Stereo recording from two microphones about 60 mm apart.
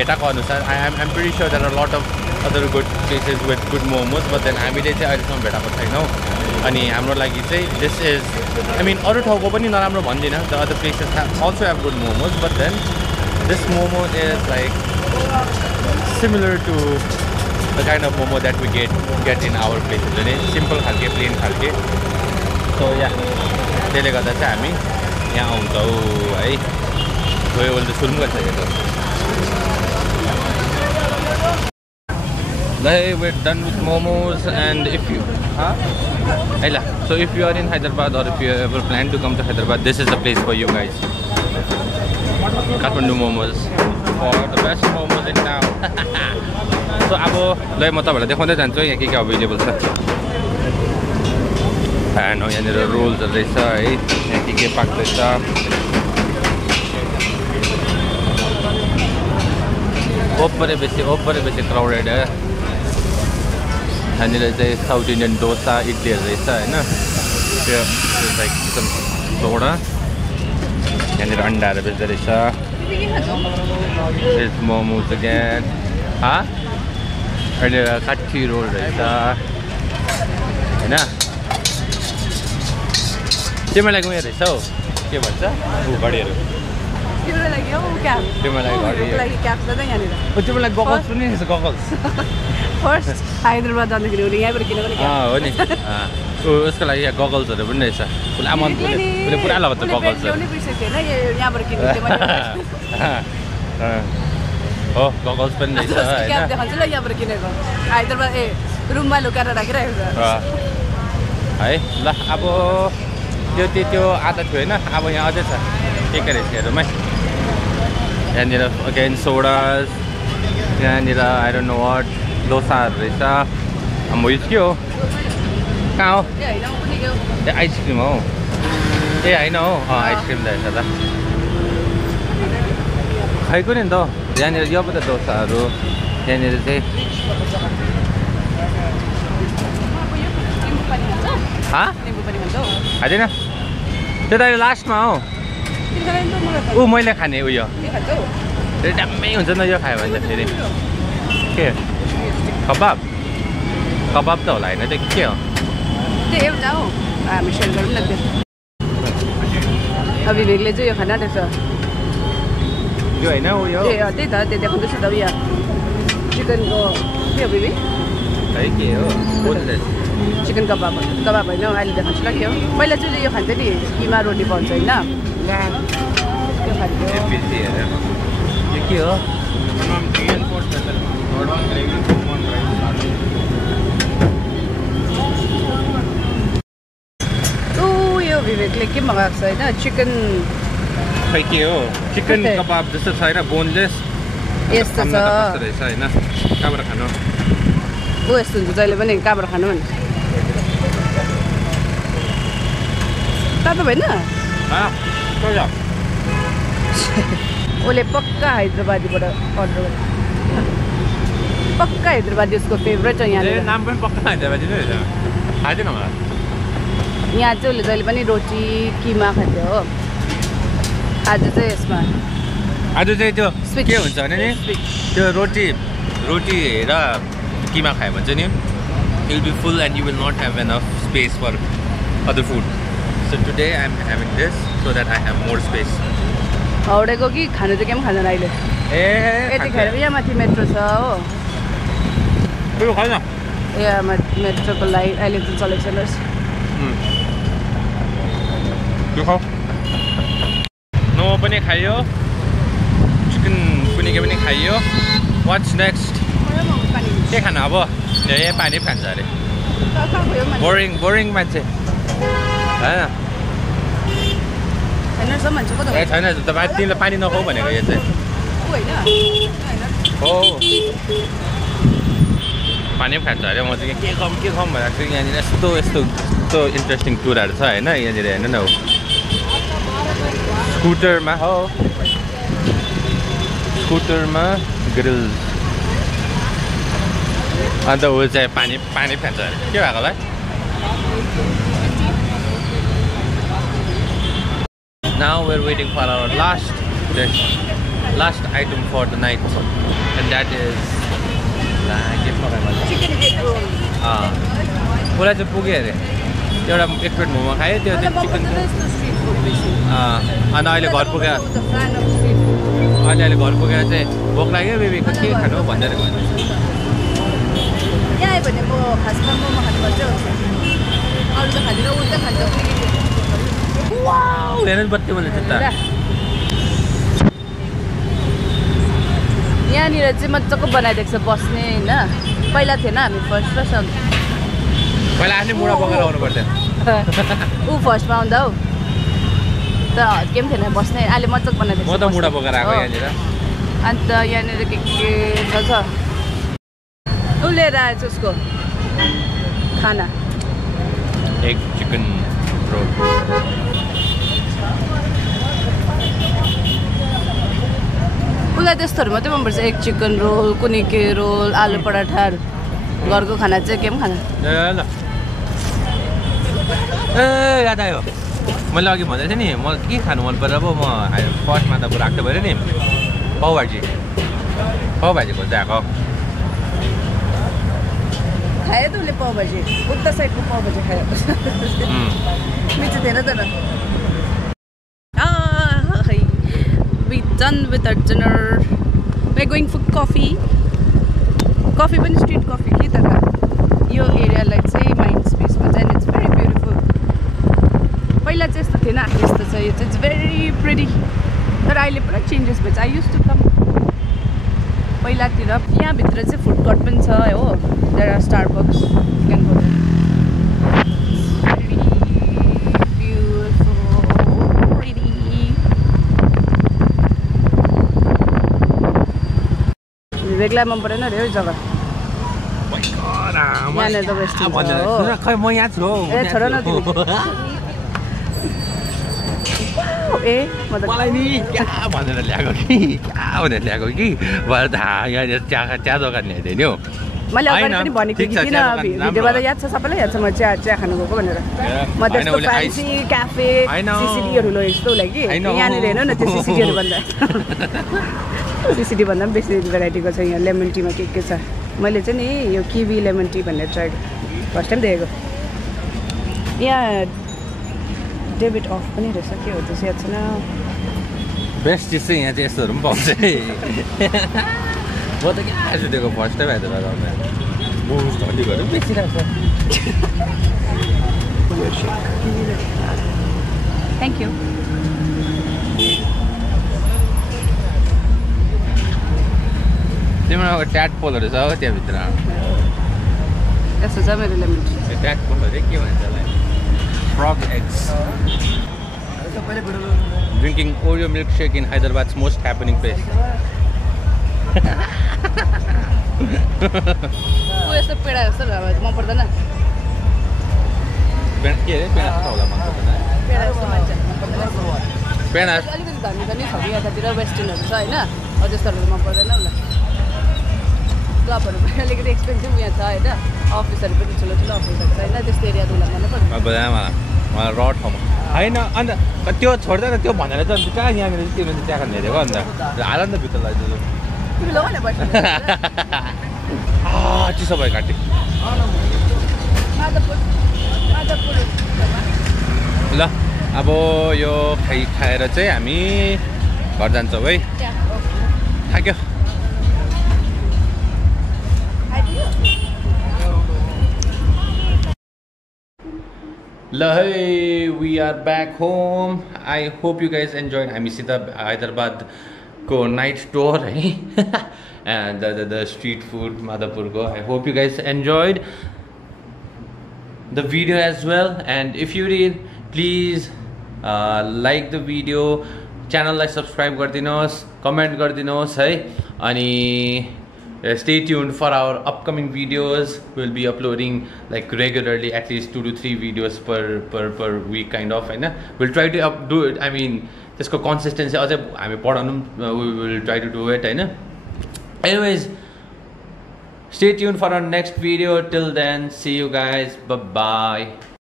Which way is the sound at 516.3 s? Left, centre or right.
Centre.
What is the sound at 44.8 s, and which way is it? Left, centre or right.
Speech, right.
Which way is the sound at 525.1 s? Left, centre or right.
Centre.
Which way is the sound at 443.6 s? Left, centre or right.
Centre.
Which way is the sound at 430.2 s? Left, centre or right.
Left.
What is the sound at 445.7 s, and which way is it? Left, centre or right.
Speech, left.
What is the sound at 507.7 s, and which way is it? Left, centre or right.
Speech, right.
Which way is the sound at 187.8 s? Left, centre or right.
Centre.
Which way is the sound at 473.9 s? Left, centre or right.
Centre.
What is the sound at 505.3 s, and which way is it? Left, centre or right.
Speech, centre.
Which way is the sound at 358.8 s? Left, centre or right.
Centre.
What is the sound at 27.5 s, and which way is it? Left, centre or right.
Speech, centre.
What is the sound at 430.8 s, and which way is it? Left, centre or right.
Speech, right.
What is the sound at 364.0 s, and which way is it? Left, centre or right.
Speech, centre.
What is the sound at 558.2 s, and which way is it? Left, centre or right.
A woman's voice, centre.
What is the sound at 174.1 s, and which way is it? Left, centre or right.
Speech, left.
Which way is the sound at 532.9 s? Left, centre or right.
Centre.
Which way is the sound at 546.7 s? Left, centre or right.
Centre.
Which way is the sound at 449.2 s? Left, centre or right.
Left.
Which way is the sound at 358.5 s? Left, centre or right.
Centre.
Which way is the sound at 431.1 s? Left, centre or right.
Centre.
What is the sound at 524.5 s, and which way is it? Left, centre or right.
Speech, right.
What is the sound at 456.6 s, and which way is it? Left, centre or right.
Speech, centre.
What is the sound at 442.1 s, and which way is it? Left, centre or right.
Speech, centre.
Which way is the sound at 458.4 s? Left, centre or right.
Left.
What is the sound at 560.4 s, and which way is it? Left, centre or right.
A woman's voice, centre.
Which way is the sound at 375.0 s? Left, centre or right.
Centre.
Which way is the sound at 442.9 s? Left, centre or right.
Left.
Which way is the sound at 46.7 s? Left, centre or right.
Right.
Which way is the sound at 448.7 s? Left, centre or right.
Left.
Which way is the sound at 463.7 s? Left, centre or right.
Left.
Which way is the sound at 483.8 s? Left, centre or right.
Centre.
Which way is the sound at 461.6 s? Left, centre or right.
Left.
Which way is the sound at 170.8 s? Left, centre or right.
Centre.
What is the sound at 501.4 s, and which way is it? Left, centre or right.
Speech, centre.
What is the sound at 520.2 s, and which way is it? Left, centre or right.
Speech, right.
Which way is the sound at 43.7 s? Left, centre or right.
Right.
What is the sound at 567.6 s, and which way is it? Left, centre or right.
A man's voice, right.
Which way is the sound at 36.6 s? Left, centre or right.
Centre.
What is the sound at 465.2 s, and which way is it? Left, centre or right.
Speech, left.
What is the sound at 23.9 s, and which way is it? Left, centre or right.
Speech, centre.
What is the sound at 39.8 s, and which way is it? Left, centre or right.
Speech, centre.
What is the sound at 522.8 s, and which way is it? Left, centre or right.
Speech, centre.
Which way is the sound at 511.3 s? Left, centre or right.
Right.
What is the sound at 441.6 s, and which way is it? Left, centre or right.
Speech, centre.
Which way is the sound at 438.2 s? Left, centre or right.
Centre.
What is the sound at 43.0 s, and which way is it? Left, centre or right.
Speech, right.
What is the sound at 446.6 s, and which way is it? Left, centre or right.
Speech, centre.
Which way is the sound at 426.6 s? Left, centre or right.
Right.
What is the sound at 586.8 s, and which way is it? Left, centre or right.
A man's voice, centre.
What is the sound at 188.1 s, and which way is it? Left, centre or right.
Vehicle, centre.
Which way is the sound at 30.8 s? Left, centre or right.
Centre.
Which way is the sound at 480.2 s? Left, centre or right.
Right.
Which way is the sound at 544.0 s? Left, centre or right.
Right.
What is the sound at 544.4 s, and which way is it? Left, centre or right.
Vehicle, right.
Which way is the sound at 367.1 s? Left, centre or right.
Centre.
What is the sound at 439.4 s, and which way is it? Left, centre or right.
Speech, left.